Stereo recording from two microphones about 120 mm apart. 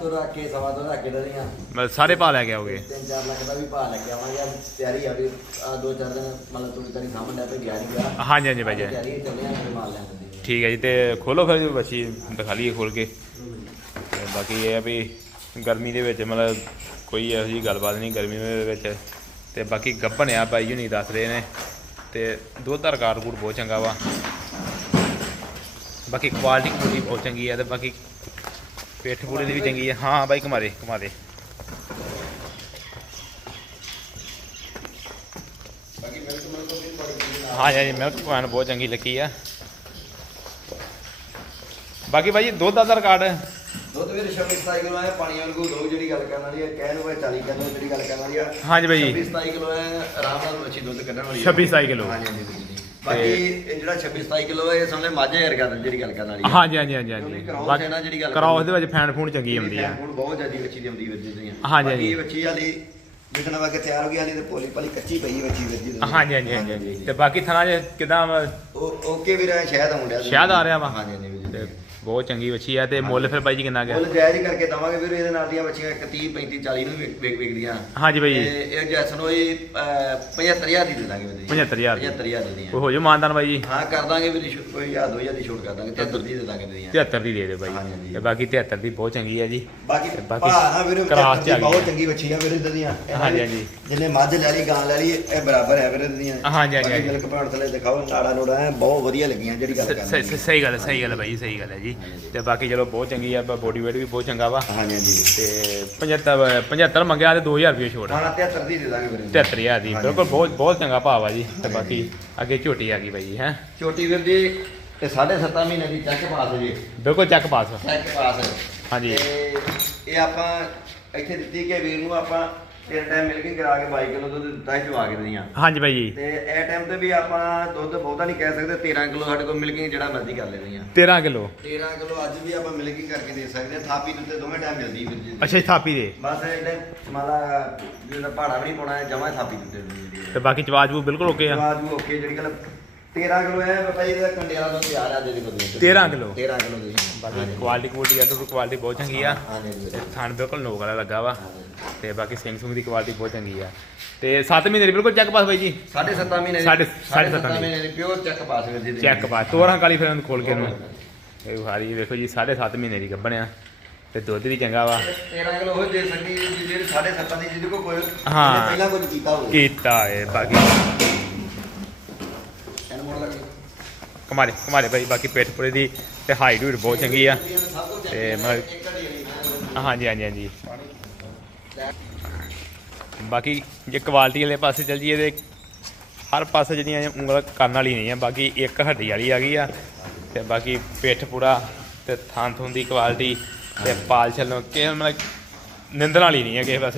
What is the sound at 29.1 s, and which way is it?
Speech, 10° left (ahead or behind).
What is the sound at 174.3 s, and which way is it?
Speech, 10° left (ahead or behind).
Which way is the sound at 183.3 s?
10° left (ahead or behind).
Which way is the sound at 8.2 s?
5° left (ahead or behind).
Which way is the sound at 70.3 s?
5° left (ahead or behind).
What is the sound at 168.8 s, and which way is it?
Speech, 20° right (ahead or behind).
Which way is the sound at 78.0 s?
10° left (ahead or behind).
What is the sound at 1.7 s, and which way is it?
A man's voice, 10° left (ahead or behind).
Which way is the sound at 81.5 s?
15° left (ahead or behind).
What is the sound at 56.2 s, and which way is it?
A man's voice, 10° left (ahead or behind).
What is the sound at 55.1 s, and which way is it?
A man's voice, 40° left (ahead or behind).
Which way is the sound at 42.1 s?
10° left (ahead or behind).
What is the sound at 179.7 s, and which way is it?
Speech, centre (ahead or behind).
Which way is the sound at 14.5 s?
10° left (ahead or behind).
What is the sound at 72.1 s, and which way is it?
Speech, 5° right (ahead or behind).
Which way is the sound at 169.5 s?
10° left (ahead or behind).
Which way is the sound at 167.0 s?
Centre (ahead or behind).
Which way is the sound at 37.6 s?
5° left (ahead or behind).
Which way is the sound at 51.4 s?
15° left (ahead or behind).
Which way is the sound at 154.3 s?
20° left (ahead or behind).